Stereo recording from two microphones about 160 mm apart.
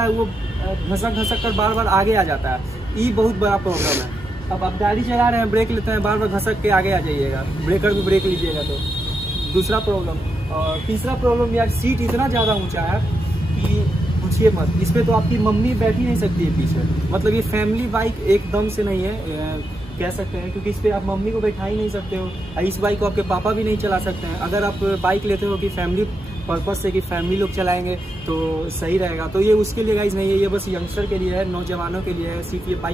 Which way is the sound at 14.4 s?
20° right (ahead or behind).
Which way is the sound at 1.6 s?
20° right (ahead or behind).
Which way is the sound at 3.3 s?
15° right (ahead or behind).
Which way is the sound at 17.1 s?
15° right (ahead or behind).